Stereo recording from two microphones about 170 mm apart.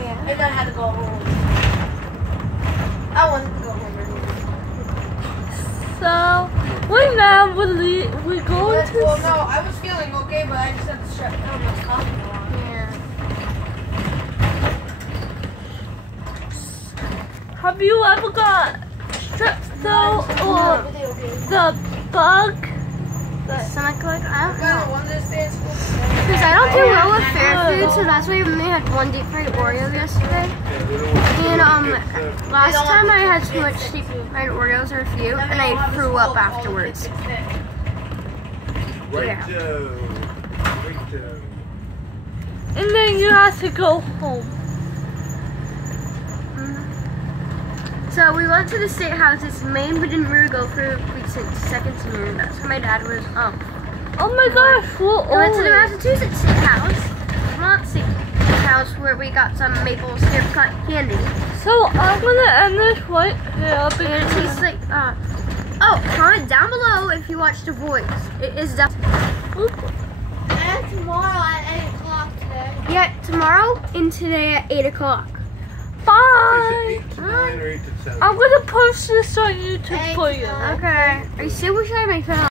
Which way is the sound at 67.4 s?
20° right (ahead or behind).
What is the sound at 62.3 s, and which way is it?
Speech, 15° left (ahead or behind).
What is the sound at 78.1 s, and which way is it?
Speech, 15° left (ahead or behind).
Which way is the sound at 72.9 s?
15° right (ahead or behind).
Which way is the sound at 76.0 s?
15° left (ahead or behind).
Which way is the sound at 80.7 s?
15° right (ahead or behind).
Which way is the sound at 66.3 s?
15° left (ahead or behind).